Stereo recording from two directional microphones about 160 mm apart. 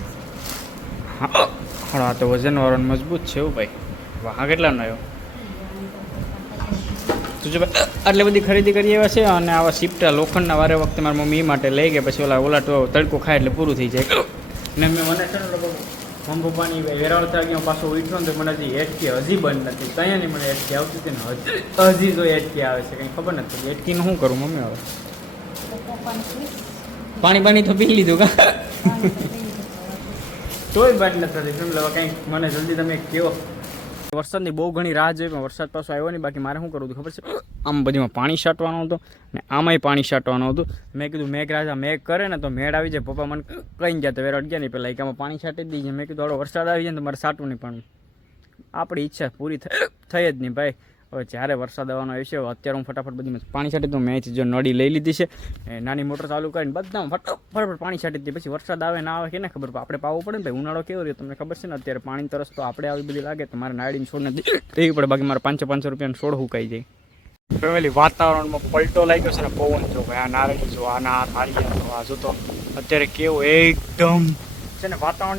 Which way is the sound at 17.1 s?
25° left (ahead or behind).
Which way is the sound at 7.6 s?
Centre (ahead or behind).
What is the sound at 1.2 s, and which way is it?
A man's voice, 10° left (ahead or behind).